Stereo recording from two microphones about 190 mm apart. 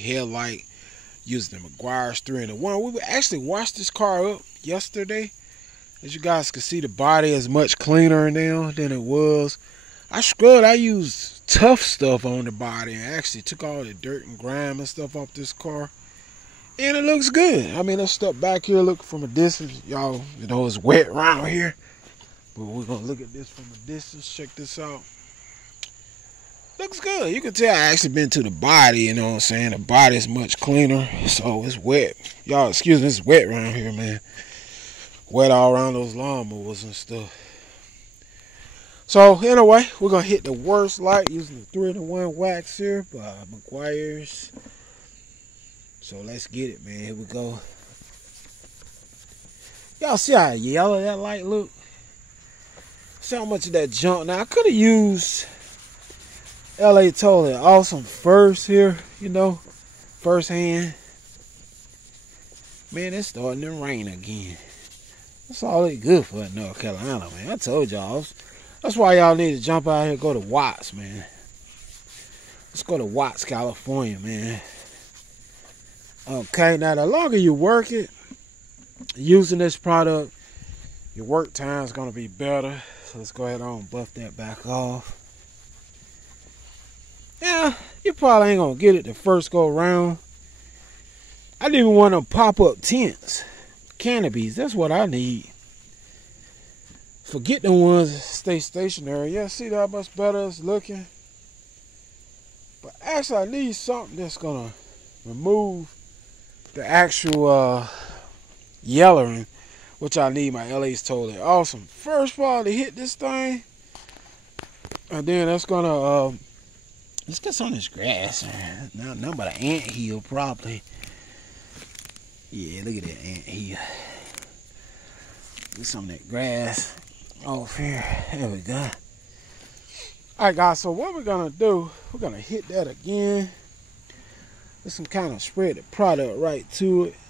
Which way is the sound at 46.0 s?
10° right (ahead or behind).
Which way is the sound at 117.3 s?
40° right (ahead or behind).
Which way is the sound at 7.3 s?
15° right (ahead or behind).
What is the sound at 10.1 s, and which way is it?
Speech, 10° right (ahead or behind).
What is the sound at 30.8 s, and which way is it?
Speech, 20° right (ahead or behind).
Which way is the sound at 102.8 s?
Centre (ahead or behind).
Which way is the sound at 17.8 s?
25° left (ahead or behind).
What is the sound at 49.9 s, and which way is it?
Speech, 20° right (ahead or behind).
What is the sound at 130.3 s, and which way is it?
Speech, 10° right (ahead or behind).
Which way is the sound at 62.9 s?
5° right (ahead or behind).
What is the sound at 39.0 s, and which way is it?
Speech, 5° left (ahead or behind).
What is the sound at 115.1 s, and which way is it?
Speech, 5° right (ahead or behind).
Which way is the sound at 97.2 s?
30° right (ahead or behind).